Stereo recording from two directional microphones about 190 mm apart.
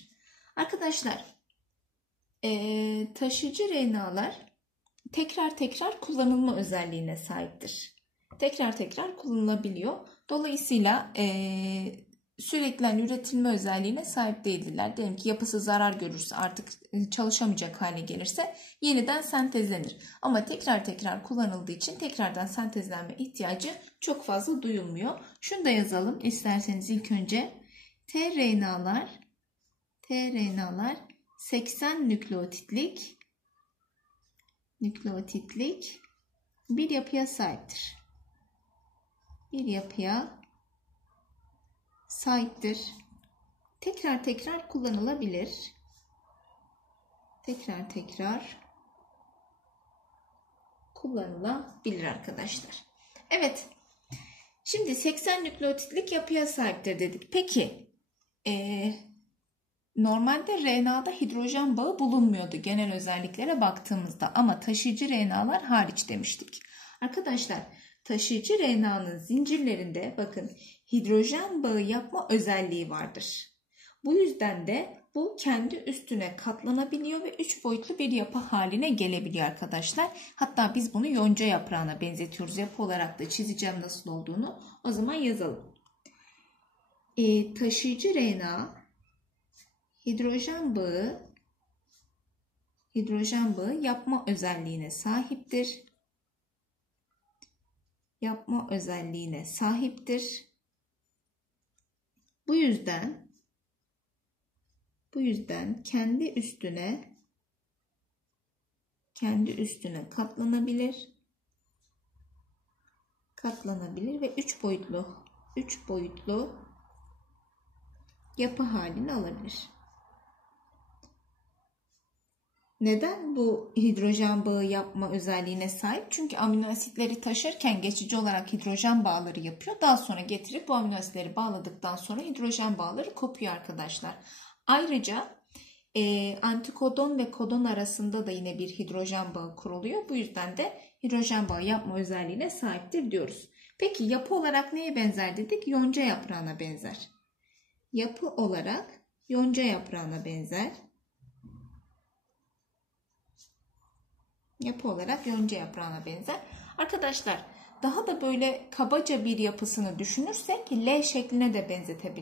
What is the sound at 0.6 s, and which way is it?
A woman's voice, 50° left (ahead or behind).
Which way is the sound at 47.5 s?
55° left (ahead or behind).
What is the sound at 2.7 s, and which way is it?
A woman's voice, 40° left (ahead or behind).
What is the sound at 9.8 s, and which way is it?
A woman's voice, 40° left (ahead or behind).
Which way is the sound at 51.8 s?
45° left (ahead or behind).